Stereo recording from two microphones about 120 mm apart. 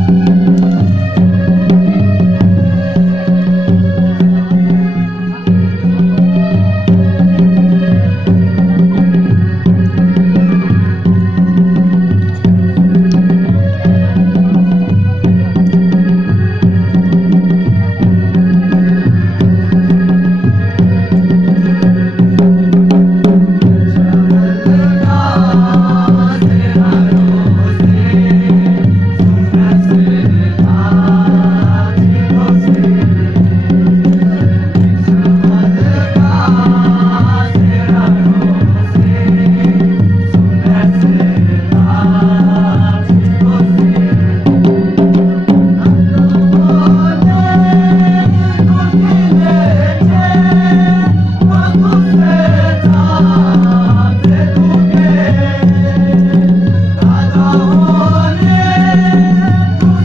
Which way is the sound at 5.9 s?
55° right (ahead or behind).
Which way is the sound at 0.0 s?
55° right (ahead or behind).